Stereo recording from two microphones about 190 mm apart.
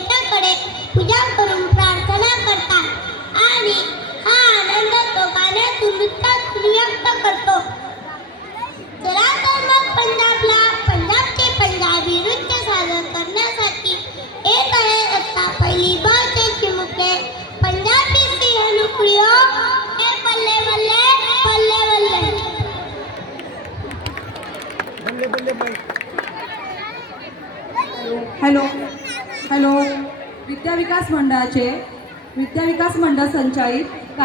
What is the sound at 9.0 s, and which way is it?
Children playing, 25° left (ahead or behind).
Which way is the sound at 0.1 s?
25° left (ahead or behind).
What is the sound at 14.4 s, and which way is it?
Child singing, 20° left (ahead or behind).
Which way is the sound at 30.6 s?
25° left (ahead or behind).